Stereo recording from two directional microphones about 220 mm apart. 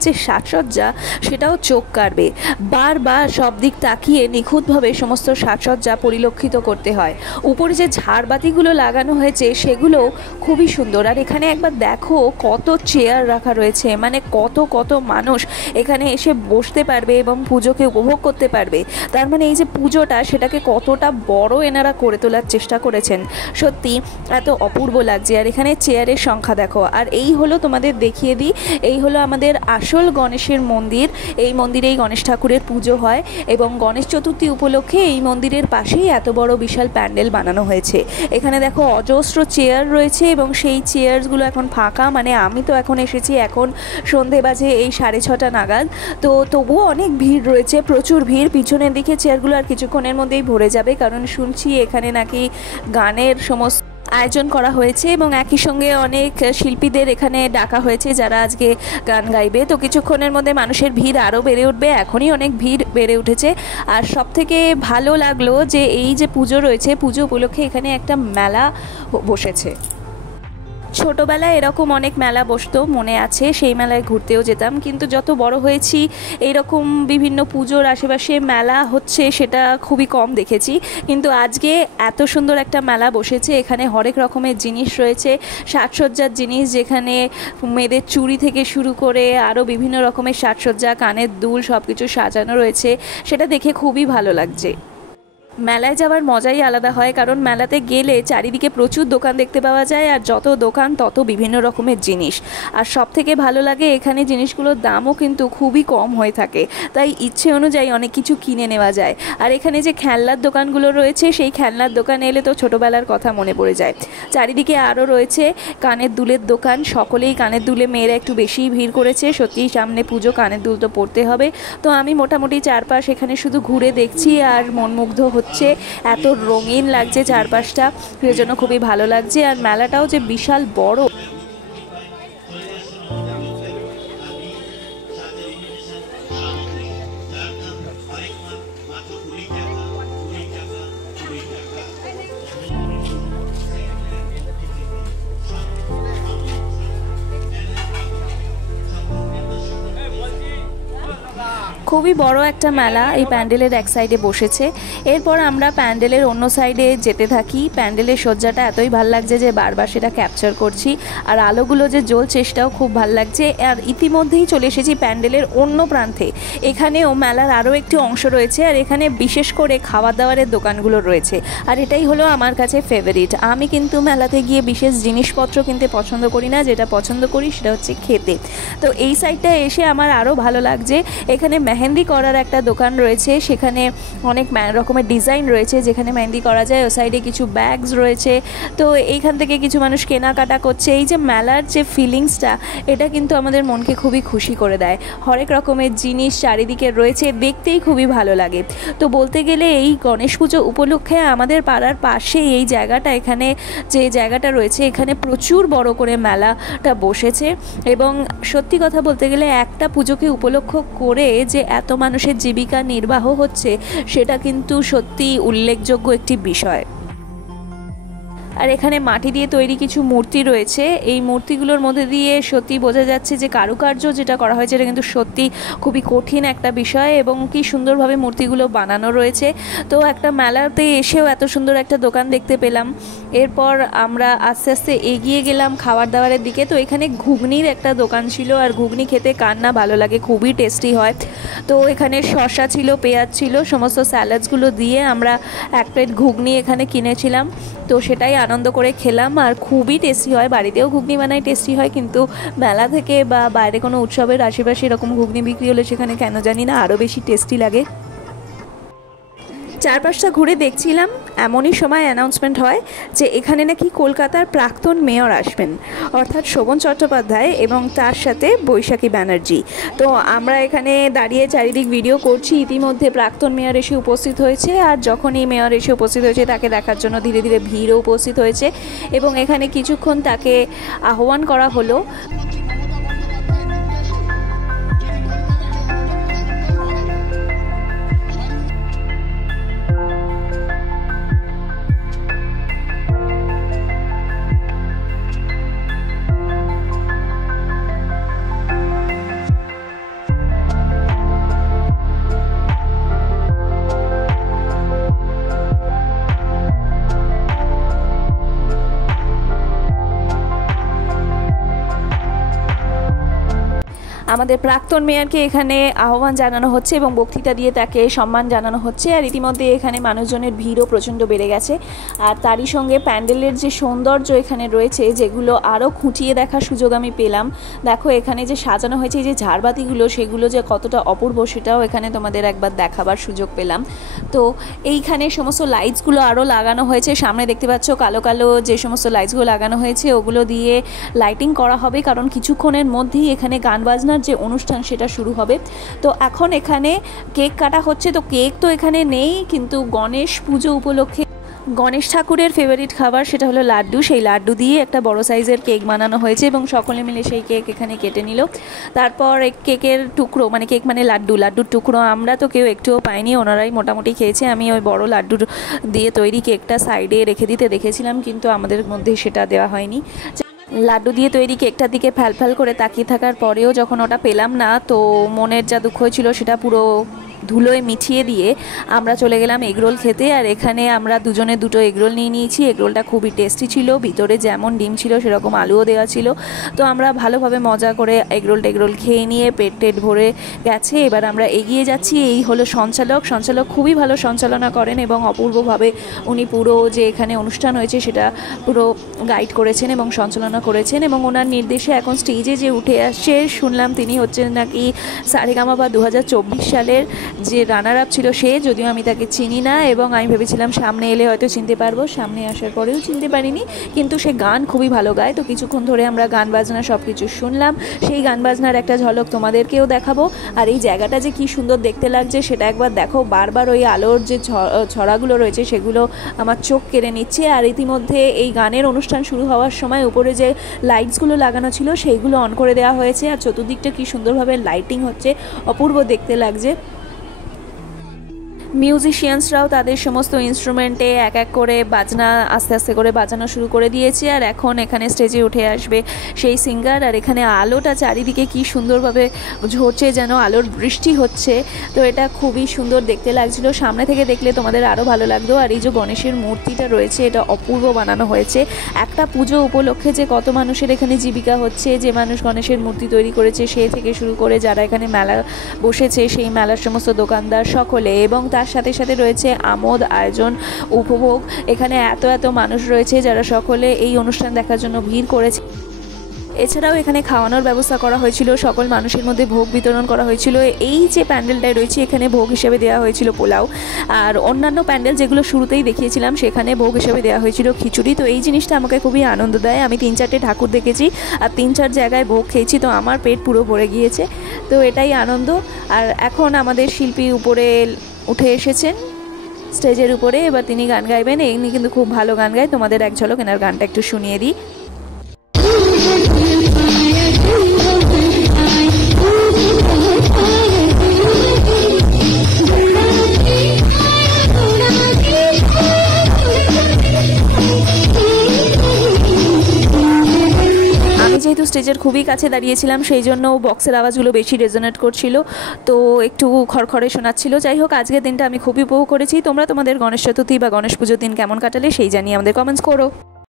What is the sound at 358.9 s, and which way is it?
Speech, 40° left (ahead or behind).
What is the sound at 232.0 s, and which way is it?
A woman's voice, 45° left (ahead or behind).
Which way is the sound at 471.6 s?
40° left (ahead or behind).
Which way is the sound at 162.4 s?
45° left (ahead or behind).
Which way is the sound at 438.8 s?
45° left (ahead or behind).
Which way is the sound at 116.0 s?
45° left (ahead or behind).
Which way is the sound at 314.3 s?
40° left (ahead or behind).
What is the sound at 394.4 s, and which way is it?
A woman's voice, 40° left (ahead or behind).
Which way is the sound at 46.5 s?
45° left (ahead or behind).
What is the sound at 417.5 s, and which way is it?
Speech, 40° left (ahead or behind).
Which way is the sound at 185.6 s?
40° left (ahead or behind).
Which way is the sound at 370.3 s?
50° left (ahead or behind).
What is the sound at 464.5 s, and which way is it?
Speech, 45° left (ahead or behind).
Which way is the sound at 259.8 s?
50° left (ahead or behind).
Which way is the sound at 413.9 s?
35° left (ahead or behind).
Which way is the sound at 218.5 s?
45° left (ahead or behind).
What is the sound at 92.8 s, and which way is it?
A woman's voice, 45° left (ahead or behind).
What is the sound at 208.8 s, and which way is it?
A woman's voice, 45° left (ahead or behind).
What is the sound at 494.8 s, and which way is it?
A woman's voice, 45° left (ahead or behind).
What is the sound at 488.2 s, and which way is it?
A woman's voice, 50° left (ahead or behind).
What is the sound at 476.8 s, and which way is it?
Speech, 50° left (ahead or behind).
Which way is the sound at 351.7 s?
45° left (ahead or behind).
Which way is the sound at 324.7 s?
30° left (ahead or behind).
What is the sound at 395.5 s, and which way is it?
A woman's voice, 35° left (ahead or behind).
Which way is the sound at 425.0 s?
35° left (ahead or behind).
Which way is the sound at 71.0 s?
45° left (ahead or behind).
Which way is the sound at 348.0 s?
35° left (ahead or behind).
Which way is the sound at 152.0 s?
45° left (ahead or behind).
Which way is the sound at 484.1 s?
50° left (ahead or behind).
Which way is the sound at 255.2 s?
40° left (ahead or behind).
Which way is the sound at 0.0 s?
45° left (ahead or behind).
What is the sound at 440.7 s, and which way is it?
Speech, 45° left (ahead or behind).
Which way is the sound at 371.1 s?
45° left (ahead or behind).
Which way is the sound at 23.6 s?
45° left (ahead or behind).